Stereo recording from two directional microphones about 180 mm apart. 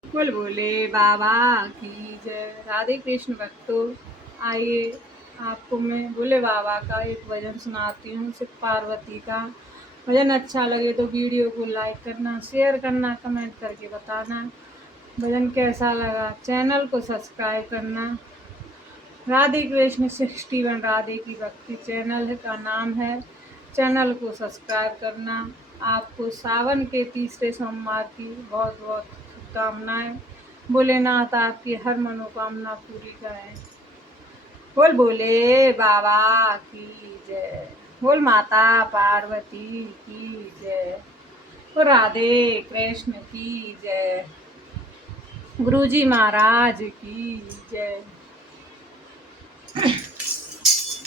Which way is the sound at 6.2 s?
10° right (ahead or behind).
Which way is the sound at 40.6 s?
10° right (ahead or behind).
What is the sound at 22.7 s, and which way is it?
A woman's voice, 15° right (ahead or behind).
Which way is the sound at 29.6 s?
15° right (ahead or behind).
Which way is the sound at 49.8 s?
25° right (ahead or behind).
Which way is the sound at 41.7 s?
25° right (ahead or behind).